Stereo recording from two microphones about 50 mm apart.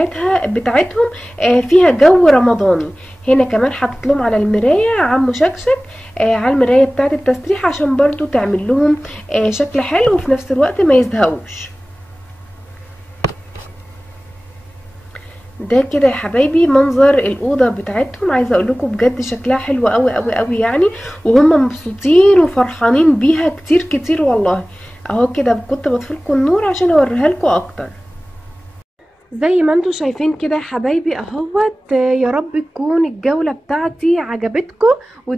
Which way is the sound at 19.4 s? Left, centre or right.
Left.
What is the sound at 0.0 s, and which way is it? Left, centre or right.
Speech, centre.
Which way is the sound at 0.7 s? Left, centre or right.
Centre.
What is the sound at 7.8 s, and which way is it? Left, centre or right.
A woman's voice, left.